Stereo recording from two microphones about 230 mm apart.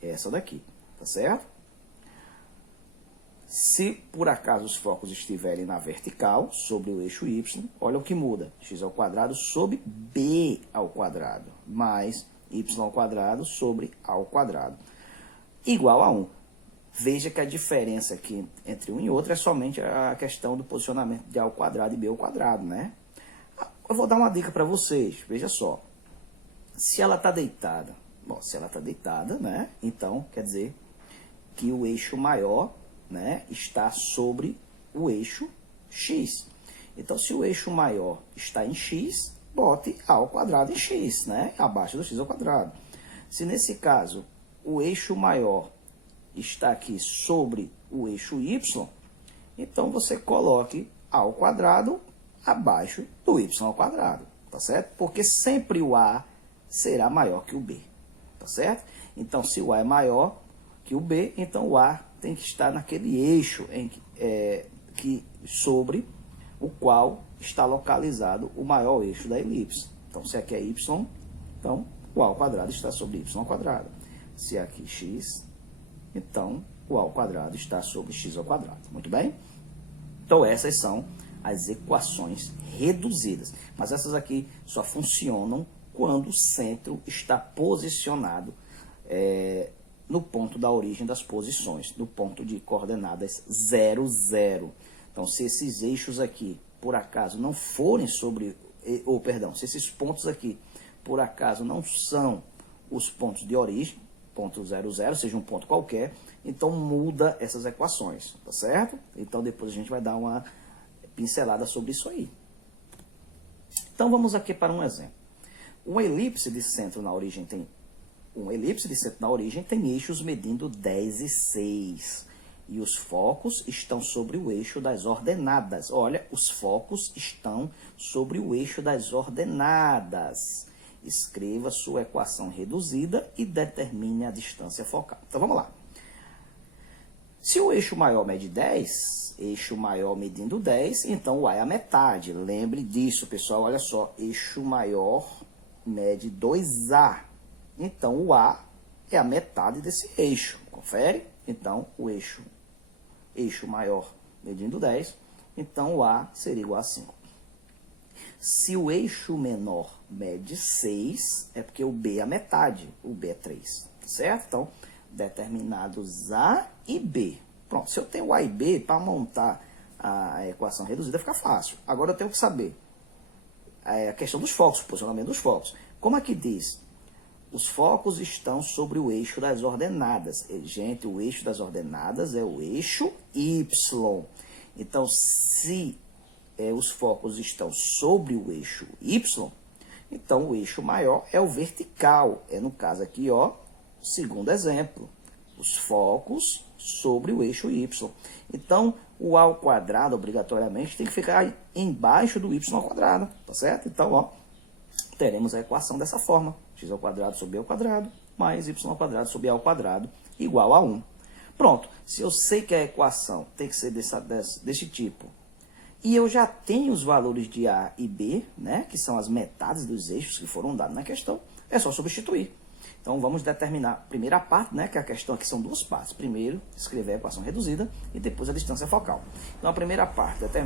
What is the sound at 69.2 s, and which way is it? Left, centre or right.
Speech, right.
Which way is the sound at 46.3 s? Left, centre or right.
Right.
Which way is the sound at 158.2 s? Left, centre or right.
Right.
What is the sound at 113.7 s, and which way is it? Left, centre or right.
Speech, right.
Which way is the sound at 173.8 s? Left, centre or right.
Right.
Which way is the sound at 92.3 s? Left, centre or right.
Right.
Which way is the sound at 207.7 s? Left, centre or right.
Right.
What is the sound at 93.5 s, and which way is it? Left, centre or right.
Music, right.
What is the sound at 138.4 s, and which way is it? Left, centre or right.
Speech, right.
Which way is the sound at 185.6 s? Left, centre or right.
Right.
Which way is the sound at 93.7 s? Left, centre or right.
Right.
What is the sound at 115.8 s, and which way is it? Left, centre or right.
Speech, right.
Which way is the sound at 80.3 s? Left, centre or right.
Right.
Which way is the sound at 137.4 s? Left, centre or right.
Right.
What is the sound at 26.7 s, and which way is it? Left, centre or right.
Speech, right.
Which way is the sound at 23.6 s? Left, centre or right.
Right.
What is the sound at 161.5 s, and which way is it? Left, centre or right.
Speech, right.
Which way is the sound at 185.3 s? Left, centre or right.
Right.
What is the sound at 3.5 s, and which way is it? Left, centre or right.
Speech, right.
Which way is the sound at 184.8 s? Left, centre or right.
Right.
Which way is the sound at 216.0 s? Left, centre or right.
Right.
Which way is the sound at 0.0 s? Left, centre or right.
Right.